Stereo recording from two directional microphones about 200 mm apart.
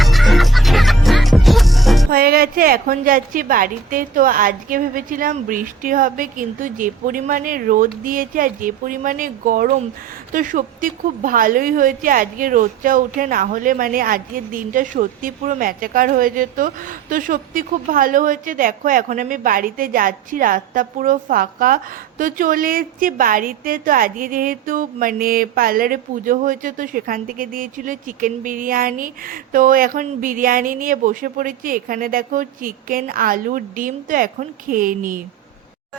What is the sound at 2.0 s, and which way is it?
A woman's voice, 50° right (ahead or behind).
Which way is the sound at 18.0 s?
40° right (ahead or behind).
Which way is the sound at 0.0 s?
Centre (ahead or behind).